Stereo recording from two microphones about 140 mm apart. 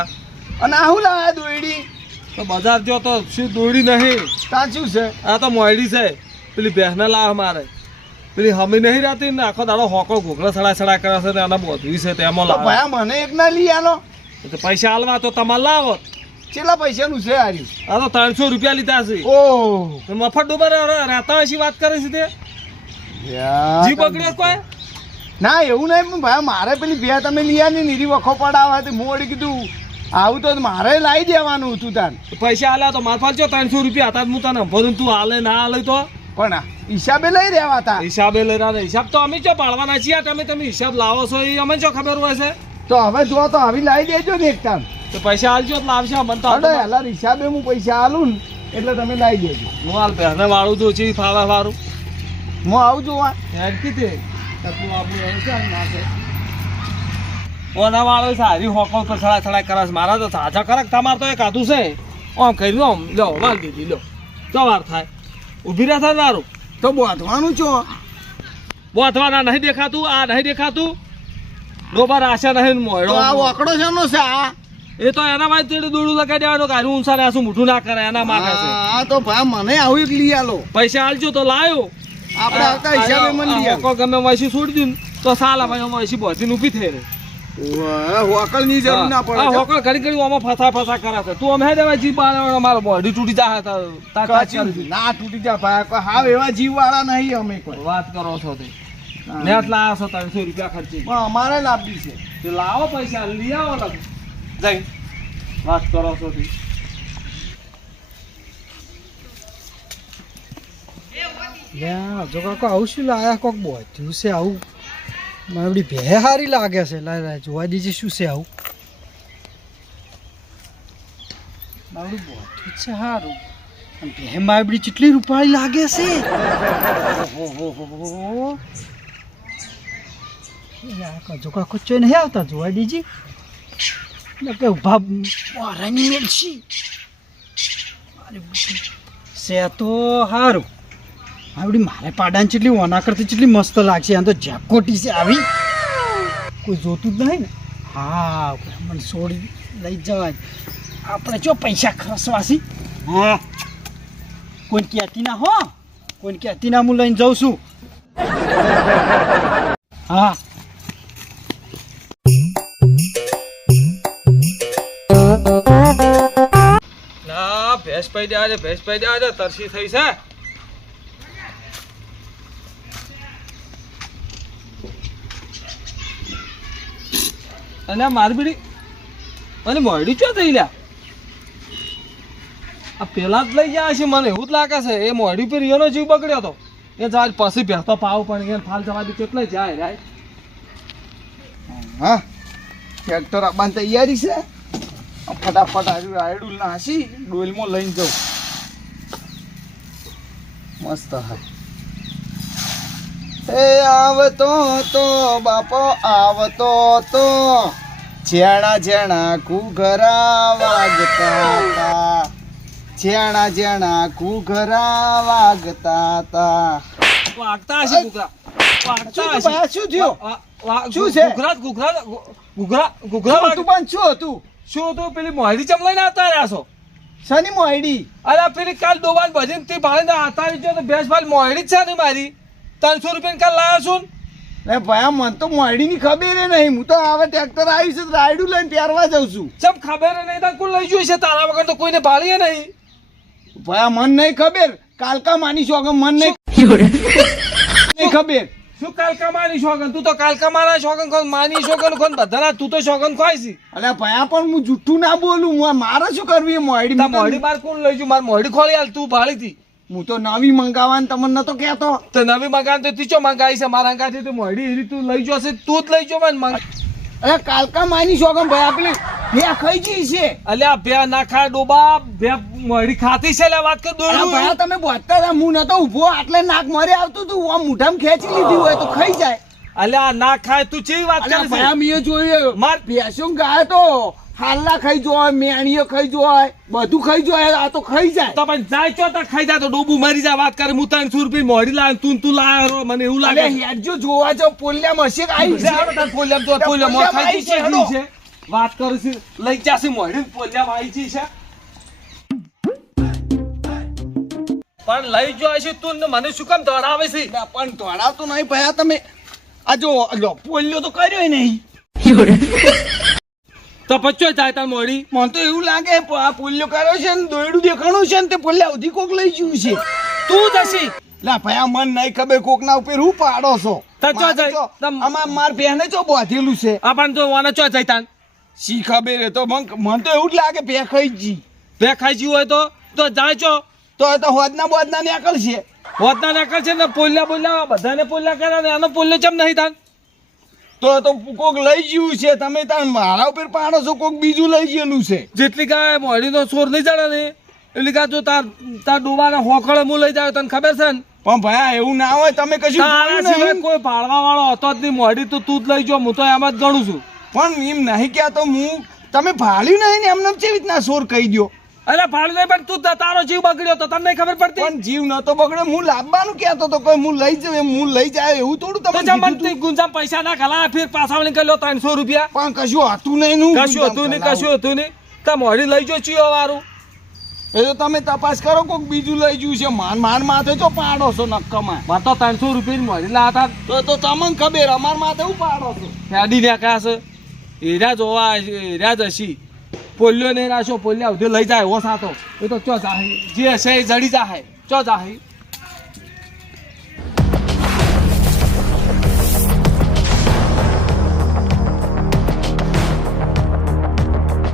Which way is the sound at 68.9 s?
5° right (ahead or behind).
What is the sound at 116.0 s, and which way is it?
A man's voice, 10° right (ahead or behind).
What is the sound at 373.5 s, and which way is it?
Speech, 15° left (ahead or behind).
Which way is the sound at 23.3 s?
10° left (ahead or behind).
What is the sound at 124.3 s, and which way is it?
Speech, 5° right (ahead or behind).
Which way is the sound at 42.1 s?
20° right (ahead or behind).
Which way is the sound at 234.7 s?
10° left (ahead or behind).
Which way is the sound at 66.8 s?
10° left (ahead or behind).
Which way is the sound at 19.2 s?
Centre (ahead or behind).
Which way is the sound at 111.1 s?
50° right (ahead or behind).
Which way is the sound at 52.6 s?
5° left (ahead or behind).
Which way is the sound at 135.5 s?
Centre (ahead or behind).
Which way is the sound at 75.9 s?
Centre (ahead or behind).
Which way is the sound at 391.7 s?
20° right (ahead or behind).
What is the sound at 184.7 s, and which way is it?
Speech, 15° right (ahead or behind).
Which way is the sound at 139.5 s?
Centre (ahead or behind).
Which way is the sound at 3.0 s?
10° right (ahead or behind).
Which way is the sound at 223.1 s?
15° right (ahead or behind).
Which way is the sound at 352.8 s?
10° left (ahead or behind).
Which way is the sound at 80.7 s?
5° right (ahead or behind).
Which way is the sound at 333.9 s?
10° right (ahead or behind).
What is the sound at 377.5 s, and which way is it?
A man's voice, 20° right (ahead or behind).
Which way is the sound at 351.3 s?
20° right (ahead or behind).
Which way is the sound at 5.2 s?
10° right (ahead or behind).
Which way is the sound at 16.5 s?
Centre (ahead or behind).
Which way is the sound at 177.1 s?
25° left (ahead or behind).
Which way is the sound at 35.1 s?
20° right (ahead or behind).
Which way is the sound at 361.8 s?
15° left (ahead or behind).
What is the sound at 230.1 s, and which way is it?
A man's voice, centre (ahead or behind).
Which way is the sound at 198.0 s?
5° left (ahead or behind).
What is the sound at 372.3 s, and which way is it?
A man's voice, 20° right (ahead or behind).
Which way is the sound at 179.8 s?
10° left (ahead or behind).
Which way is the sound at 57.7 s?
5° right (ahead or behind).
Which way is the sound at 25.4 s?
Centre (ahead or behind).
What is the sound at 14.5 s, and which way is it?
Speech, 20° right (ahead or behind).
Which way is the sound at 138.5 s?
60° right (ahead or behind).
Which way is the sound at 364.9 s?
20° right (ahead or behind).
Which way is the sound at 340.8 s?
10° right (ahead or behind).